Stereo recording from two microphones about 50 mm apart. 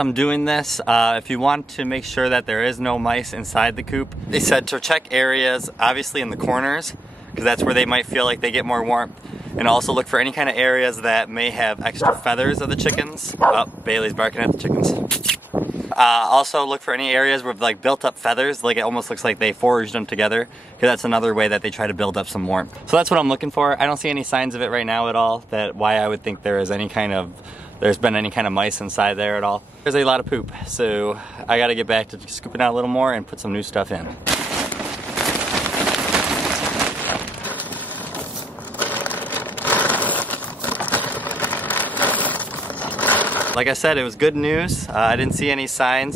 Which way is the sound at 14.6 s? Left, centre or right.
Centre.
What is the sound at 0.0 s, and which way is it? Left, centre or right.
Speech, centre.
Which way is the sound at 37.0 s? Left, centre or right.
Left.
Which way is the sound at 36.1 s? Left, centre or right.
Centre.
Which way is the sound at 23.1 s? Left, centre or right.
Centre.